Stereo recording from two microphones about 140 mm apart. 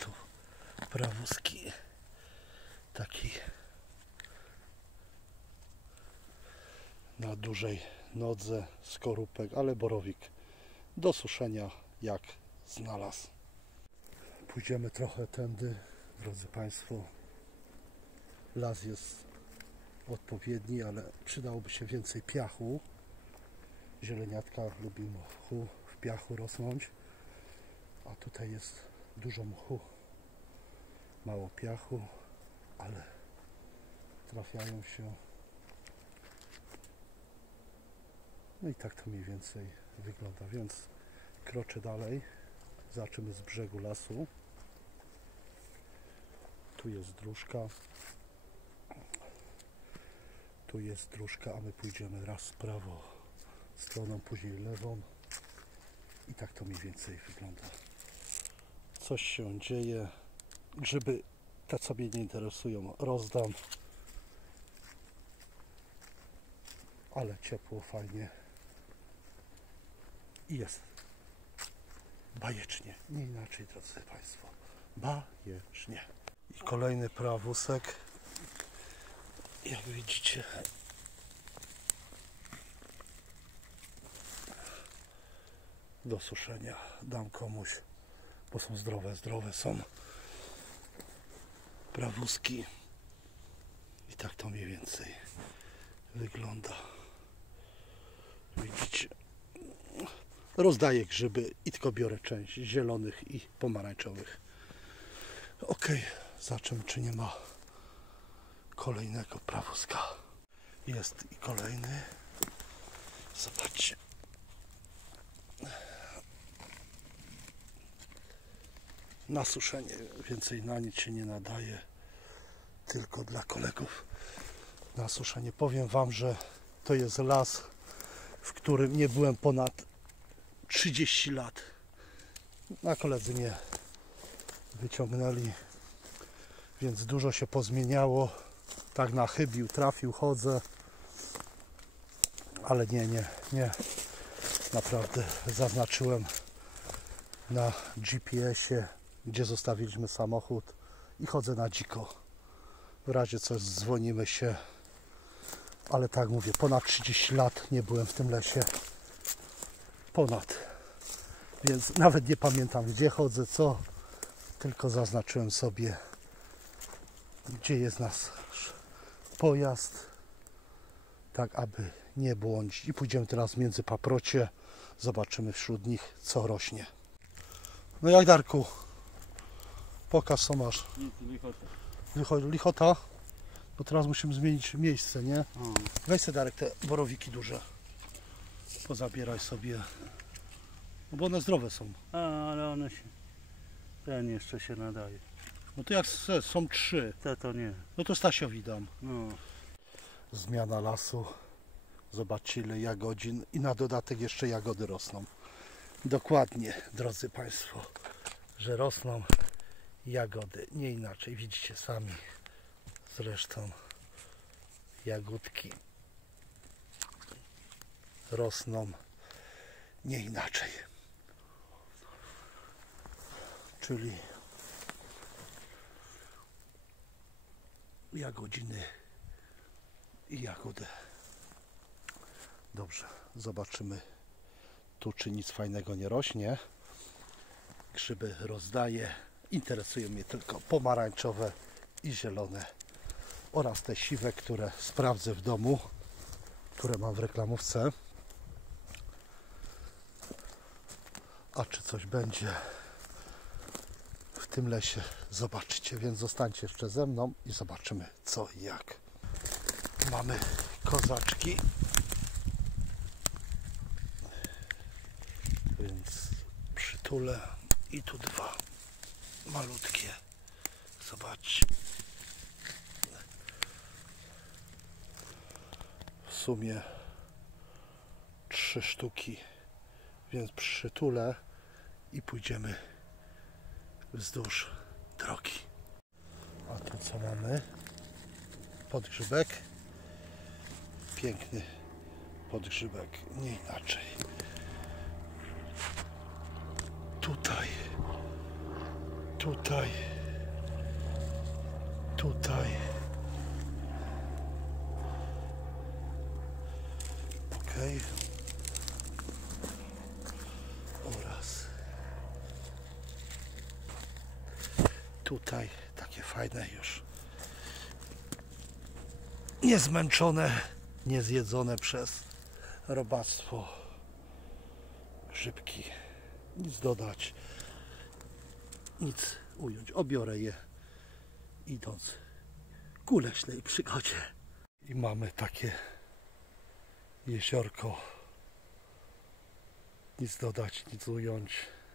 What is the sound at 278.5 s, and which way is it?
Speech, 5° right (ahead or behind).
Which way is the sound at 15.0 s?
30° right (ahead or behind).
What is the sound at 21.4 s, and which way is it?
Speech, 35° right (ahead or behind).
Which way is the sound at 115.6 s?
Centre (ahead or behind).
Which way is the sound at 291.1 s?
Centre (ahead or behind).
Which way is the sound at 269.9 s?
Centre (ahead or behind).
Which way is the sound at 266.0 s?
5° right (ahead or behind).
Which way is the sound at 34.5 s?
10° right (ahead or behind).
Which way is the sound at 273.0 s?
25° right (ahead or behind).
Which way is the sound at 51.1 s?
15° right (ahead or behind).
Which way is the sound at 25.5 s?
15° right (ahead or behind).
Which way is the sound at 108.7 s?
Centre (ahead or behind).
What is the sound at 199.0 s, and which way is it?
Speech, 15° right (ahead or behind).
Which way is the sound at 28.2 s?
30° right (ahead or behind).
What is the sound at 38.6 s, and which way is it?
Speech, 20° right (ahead or behind).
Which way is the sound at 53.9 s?
20° right (ahead or behind).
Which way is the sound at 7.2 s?
5° right (ahead or behind).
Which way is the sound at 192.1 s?
15° right (ahead or behind).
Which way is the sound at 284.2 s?
5° right (ahead or behind).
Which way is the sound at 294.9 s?
50° right (ahead or behind).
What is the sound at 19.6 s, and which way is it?
Bee, 25° right (ahead or behind).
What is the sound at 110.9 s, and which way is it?
Speech, 5° left (ahead or behind).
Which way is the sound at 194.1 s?
15° right (ahead or behind).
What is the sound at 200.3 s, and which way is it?
Speech, 15° left (ahead or behind).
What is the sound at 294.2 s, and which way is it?
Whispering, 5° right (ahead or behind).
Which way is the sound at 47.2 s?
10° right (ahead or behind).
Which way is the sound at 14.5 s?
15° right (ahead or behind).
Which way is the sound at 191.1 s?
10° left (ahead or behind).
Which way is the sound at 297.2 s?
Centre (ahead or behind).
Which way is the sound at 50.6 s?
10° right (ahead or behind).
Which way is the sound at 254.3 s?
10° right (ahead or behind).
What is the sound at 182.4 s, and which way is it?
Speech, 5° left (ahead or behind).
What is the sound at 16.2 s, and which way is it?
Speech, 15° right (ahead or behind).